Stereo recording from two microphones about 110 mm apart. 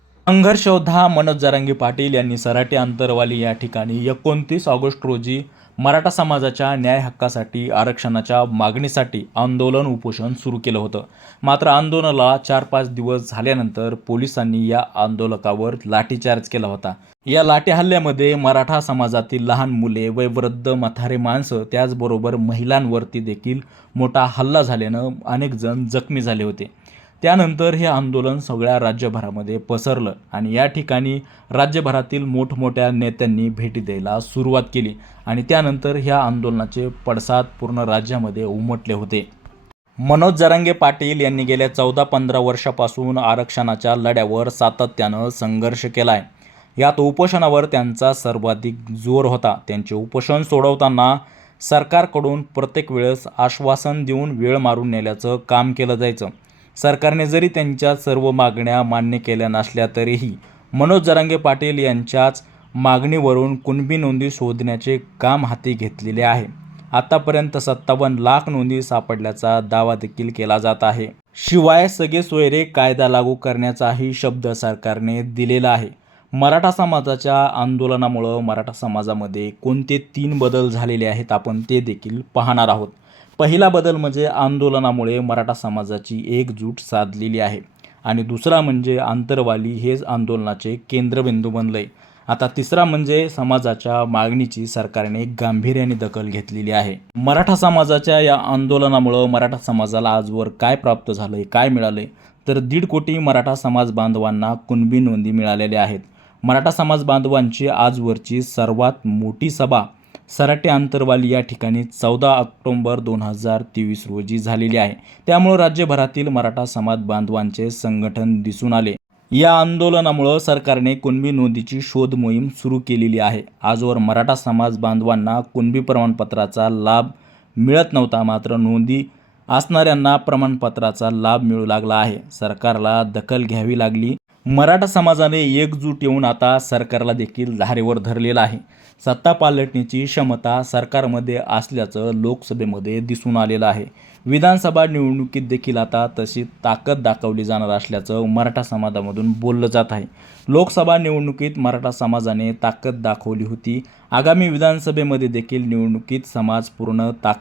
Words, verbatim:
संघर्ष योद्धा मनोज जरांगे पाटील यांनी सराटी आंतरवाली या ठिकाणी एकोणतीस ऑगस्ट रोजी मराठा समाजाच्या न्याय हक्कासाठी आरक्षणाच्या मागणीसाठी आंदोलन उपोषण सुरू केलं होतं। मात्र आंदोलनाला चार पाच दिवस झाल्यानंतर पोलिसांनी या आंदोलकावर लाठीचार्ज केला होता। या लाठी हल्ल्यामध्ये मराठा समाजातील लहान मुले, वयोवृद्ध, म्हातारे माणसं त्याचबरोबर महिलांवरती देखील मोठा हल्ला झाल्यानं अनेक जण जखमी झाले होते। त्यानंतर हे आंदोलन सगळ्या राज्यभरामध्ये पसरलं आणि या ठिकाणी राज्यभरातील मोठमोठ्या नेत्यांनी भेटी द्यायला सुरुवात केली आणि त्यानंतर ह्या आंदोलनाचे पडसाद पूर्ण राज्यामध्ये उमटले होते। मनोज जरांगे पाटील यांनी गेल्या चौदा पंधरा वर्षापासून आरक्षणाच्या लढ्यावर सातत्यानं संघर्ष केला आहे। यात उपोषणावर त्यांचा सर्वाधिक जोर होता। त्यांचे उपोषण सोडवताना सरकारकडून प्रत्येक वेळेस आश्वासन देऊन वेळ मारून नेल्याचं काम केलं जायचं। सरकारने जरी त्यांच्या सर्व मागण्या मान्य केल्या नसल्या तरीही मनोज जरांगे पाटील यांच्याच मागणीवरून कुणबी नोंदी शोधण्याचे काम हाती घेतलेले आहे। आतापर्यंत सत्तावन्न लाख नोंदी सापडल्याचा दावा देखील केला जात आहे। शिवाय सगळे सोयरे कायदा लागू करण्याचाही शब्द सरकारने दिलेला आहे। मराठा समाजाच्या आंदोलनामुळे मराठा समाजामध्ये कोणते तीन बदल झालेले आहेत आपण ते देखील पाहणार आहोत। पहिला बदल म्हणजे आंदोलनामुळे मराठा समाजाची एकजूट साधलेली आहे आणि दुसरा म्हणजे आंतरवाली हेच आंदोलनाचे केंद्रबिंदू बनले। आता तिसरा म्हणजे समाजाच्या मागणीची सरकारने गांभीर्याने दखल घेतलेली आहे। मराठा समाजाच्या या आंदोलनामुळे मराठा समाजाला आजवर काय प्राप्त झाले, काय मिळाले, तर दीड कोटी मराठा समाज बांधवांना कुणबी नोंदी मिळालेल्या आहेत। मराठा समाज बांधवांची आजवरची सर्वात मोठी सभा सराटी आंतरवाली या ठिकाणी चौदा ऑक्टोबर दोन हजार तेवीस रोजी झालेली आहे। त्यामुळे राज्यभरातील मराठा समाज बांधवांचे संघटन दिसून आले। या आंदोलनामुळे सरकारने कुणबी नोंदीची शोध मोहीम सुरू केलेली आहे। आजवर मराठा समाज बांधवांना कुणबी प्रमाणपत्राचा लाभ मिळत नव्हता, मात्र नोंदी असणाऱ्यांना प्रमाणपत्राचा लाभ मिळू लागला आहे। सरकारला दखल घ्यावी लागली। मराठा समाजाने एकजूट येऊन आता सरकारला देखील धारेवर धरलेला आहे। सत्ता पालटण्याची क्षमता सरकारमध्ये असल्याचं लोकसभेमध्ये दिसून आलेलं आहे। विधानसभा निवडणुकीत देखील आता तशी ताकद दाखवली जाणार असल्याचं मराठा समाजामधून बोललं जात आहे। लोकसभा निवडणुकीत मराठा समाजाने ताकद दाखवली होती। आगामी विधानसभेमध्ये देखील निवडणुकीत समाज पूर्ण ताकद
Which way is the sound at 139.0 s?
30° right (ahead or behind).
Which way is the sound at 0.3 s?
25° right (ahead or behind).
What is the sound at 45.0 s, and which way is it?
Speech, 25° right (ahead or behind).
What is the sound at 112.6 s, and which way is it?
Speech, 30° right (ahead or behind).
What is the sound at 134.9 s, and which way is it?
Speech, 25° right (ahead or behind).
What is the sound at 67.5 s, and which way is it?
Speech, 25° right (ahead or behind).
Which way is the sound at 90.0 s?
30° right (ahead or behind).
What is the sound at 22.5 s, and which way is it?
Speech, 25° right (ahead or behind).